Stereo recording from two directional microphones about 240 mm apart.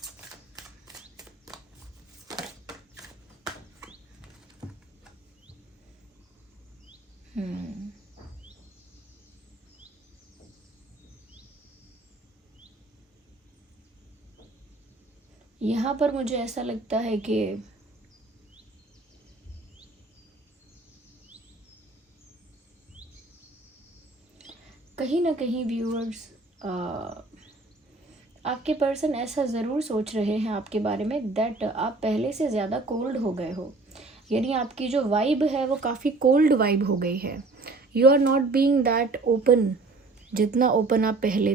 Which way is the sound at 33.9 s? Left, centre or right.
Right.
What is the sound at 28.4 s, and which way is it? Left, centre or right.
A woman's voice, right.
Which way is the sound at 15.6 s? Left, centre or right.
Right.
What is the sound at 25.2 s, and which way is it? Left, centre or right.
A woman's voice, right.